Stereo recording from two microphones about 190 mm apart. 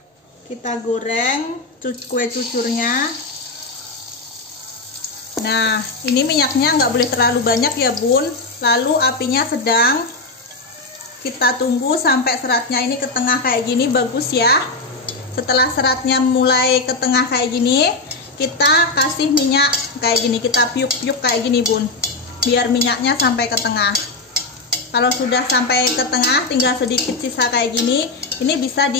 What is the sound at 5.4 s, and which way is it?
A woman's voice, 65° left (ahead or behind).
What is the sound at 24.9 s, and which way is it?
A woman's voice, 60° left (ahead or behind).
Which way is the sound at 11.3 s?
55° left (ahead or behind).